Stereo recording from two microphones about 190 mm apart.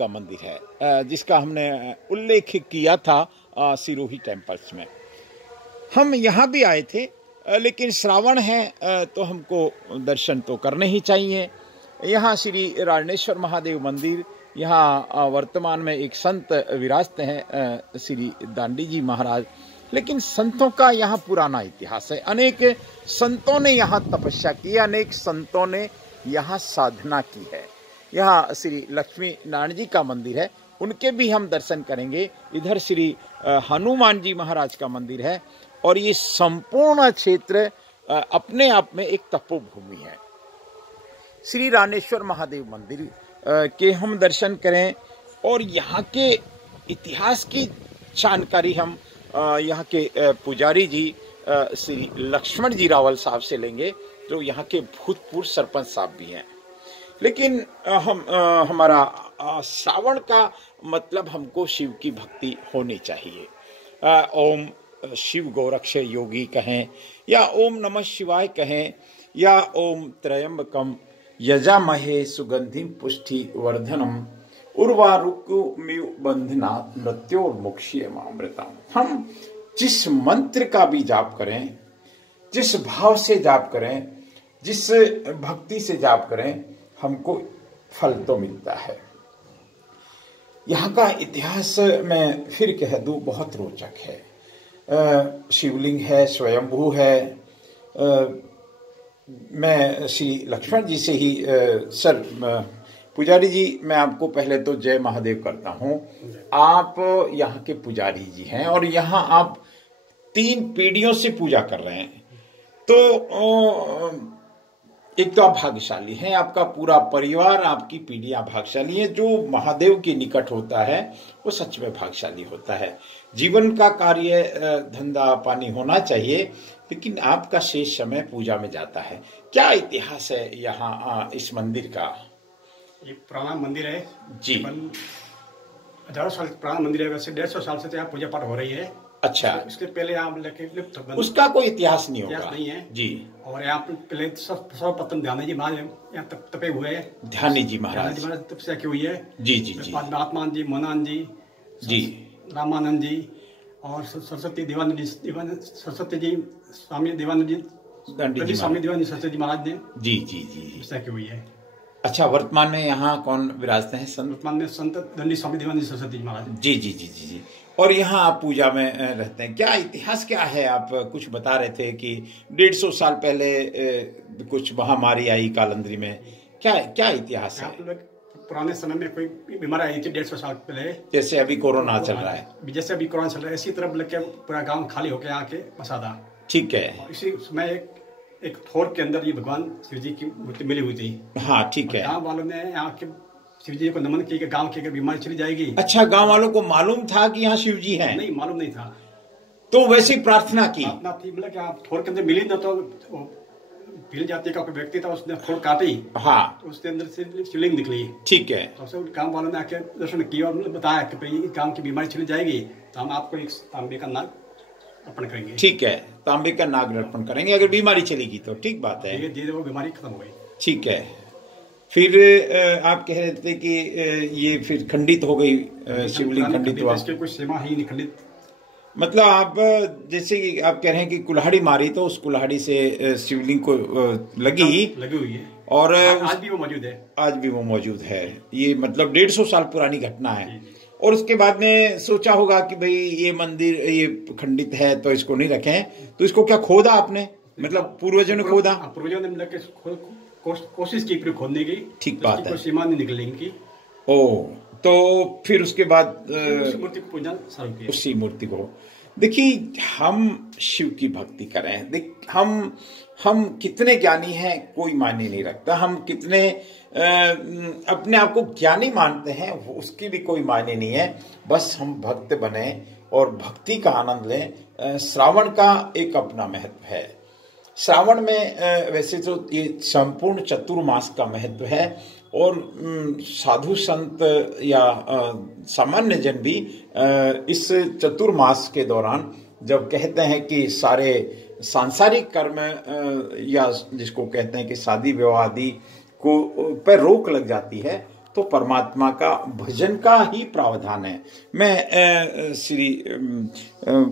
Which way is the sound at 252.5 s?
5° right (ahead or behind).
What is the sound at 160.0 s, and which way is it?
Speech, 35° right (ahead or behind).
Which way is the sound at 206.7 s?
Centre (ahead or behind).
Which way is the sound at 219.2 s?
Centre (ahead or behind).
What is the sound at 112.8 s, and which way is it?
Speech, 45° right (ahead or behind).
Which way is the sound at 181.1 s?
35° right (ahead or behind).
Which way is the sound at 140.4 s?
Centre (ahead or behind).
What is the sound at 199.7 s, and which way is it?
A man's voice, 35° right (ahead or behind).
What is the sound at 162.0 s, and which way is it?
Speech, 35° right (ahead or behind).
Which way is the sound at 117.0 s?
30° right (ahead or behind).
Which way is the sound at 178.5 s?
Centre (ahead or behind).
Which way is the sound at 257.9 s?
45° right (ahead or behind).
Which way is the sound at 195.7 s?
35° right (ahead or behind).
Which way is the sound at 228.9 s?
40° right (ahead or behind).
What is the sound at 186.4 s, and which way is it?
Speech, 35° right (ahead or behind).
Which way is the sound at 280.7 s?
30° right (ahead or behind).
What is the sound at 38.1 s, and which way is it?
A man's voice, 30° right (ahead or behind).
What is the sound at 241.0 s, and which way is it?
Speech, 50° right (ahead or behind).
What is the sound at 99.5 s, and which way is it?
Speech, 25° right (ahead or behind).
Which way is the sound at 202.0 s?
Centre (ahead or behind).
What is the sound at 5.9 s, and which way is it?
A man's voice, 55° right (ahead or behind).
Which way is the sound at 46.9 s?
30° right (ahead or behind).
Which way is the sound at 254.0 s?
50° right (ahead or behind).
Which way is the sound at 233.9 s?
45° right (ahead or behind).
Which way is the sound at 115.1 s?
35° right (ahead or behind).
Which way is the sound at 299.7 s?
25° right (ahead or behind).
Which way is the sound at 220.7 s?
35° right (ahead or behind).